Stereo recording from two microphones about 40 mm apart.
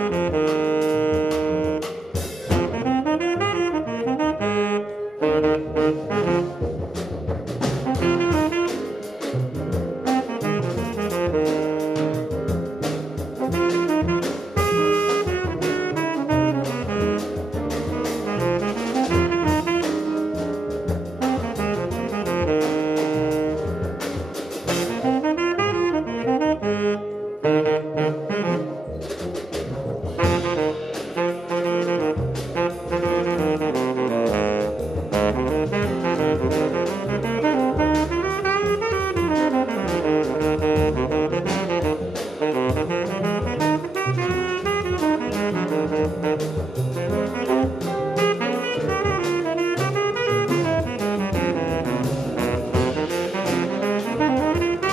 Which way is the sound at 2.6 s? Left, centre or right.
Left.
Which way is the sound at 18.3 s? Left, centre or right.
Left.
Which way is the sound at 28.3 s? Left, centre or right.
Left.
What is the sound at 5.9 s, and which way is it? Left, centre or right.
Music, left.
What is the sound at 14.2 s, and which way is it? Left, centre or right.
Music, centre.